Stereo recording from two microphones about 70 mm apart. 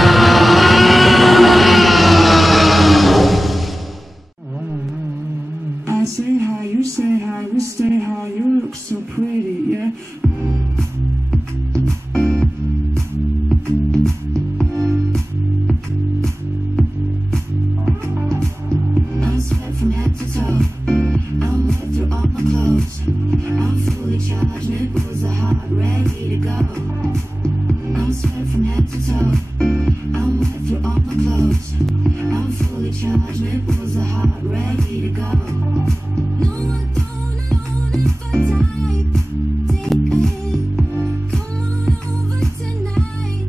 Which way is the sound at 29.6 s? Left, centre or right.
Centre.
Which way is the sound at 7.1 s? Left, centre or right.
Right.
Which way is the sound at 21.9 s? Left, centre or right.
Centre.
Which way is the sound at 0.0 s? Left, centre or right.
Centre.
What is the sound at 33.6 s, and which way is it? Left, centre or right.
Music, centre.